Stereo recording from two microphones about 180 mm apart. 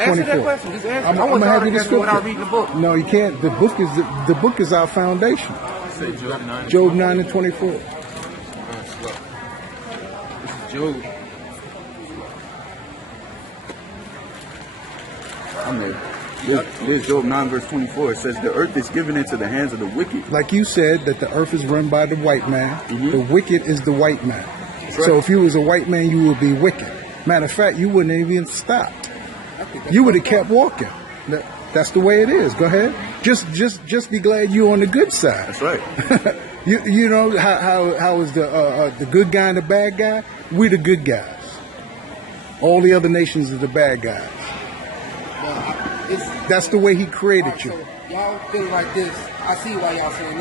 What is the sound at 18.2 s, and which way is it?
Speech, 15° right (ahead or behind).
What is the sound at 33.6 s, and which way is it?
A man's voice, 50° right (ahead or behind).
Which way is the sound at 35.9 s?
50° right (ahead or behind).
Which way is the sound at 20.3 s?
50° right (ahead or behind).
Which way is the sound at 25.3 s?
50° right (ahead or behind).